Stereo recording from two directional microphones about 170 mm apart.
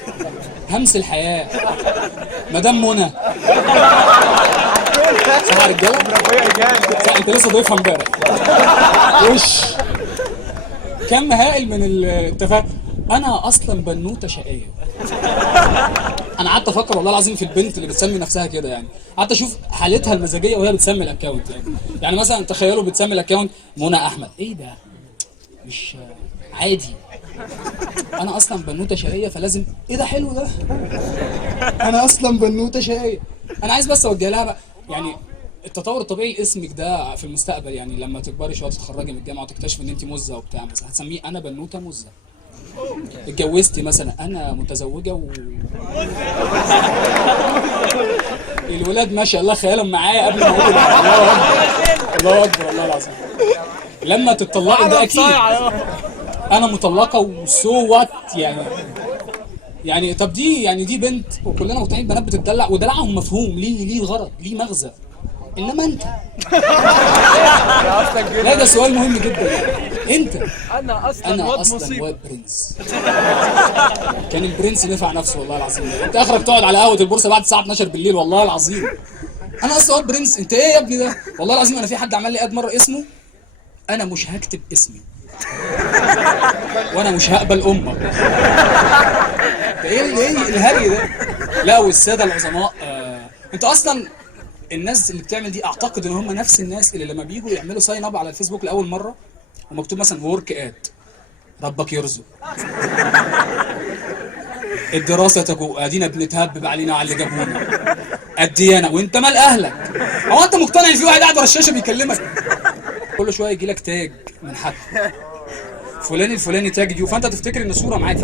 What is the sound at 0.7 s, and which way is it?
Speech, 30° left (ahead or behind).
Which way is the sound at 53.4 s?
50° left (ahead or behind).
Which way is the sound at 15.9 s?
30° left (ahead or behind).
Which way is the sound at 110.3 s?
10° left (ahead or behind).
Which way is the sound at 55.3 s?
50° left (ahead or behind).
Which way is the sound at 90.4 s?
10° left (ahead or behind).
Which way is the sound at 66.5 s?
50° left (ahead or behind).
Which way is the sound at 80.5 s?
10° left (ahead or behind).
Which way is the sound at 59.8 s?
30° left (ahead or behind).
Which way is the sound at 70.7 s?
45° left (ahead or behind).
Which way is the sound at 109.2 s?
25° left (ahead or behind).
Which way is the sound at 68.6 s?
30° left (ahead or behind).